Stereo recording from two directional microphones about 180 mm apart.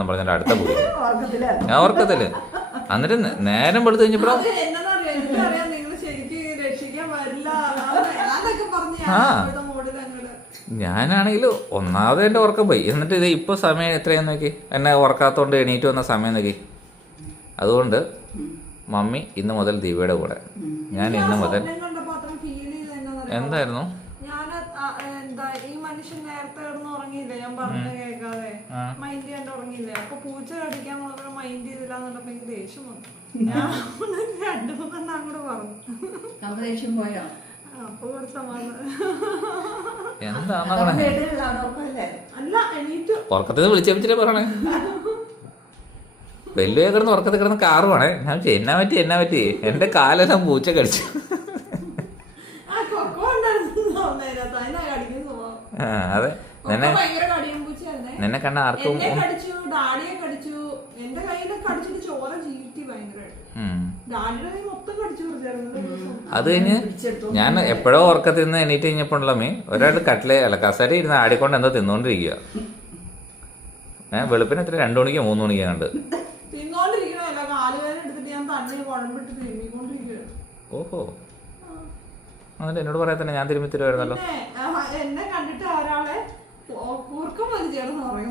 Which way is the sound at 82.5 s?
10° left (ahead or behind).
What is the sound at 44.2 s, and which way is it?
Speech, 30° left (ahead or behind).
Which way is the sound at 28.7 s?
Centre (ahead or behind).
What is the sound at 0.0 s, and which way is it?
Speech, 10° left (ahead or behind).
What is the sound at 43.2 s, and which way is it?
Speech, 25° left (ahead or behind).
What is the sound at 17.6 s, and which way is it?
Speech, 15° left (ahead or behind).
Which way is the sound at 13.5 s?
10° right (ahead or behind).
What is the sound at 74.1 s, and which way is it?
Speech, 10° left (ahead or behind).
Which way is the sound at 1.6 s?
5° left (ahead or behind).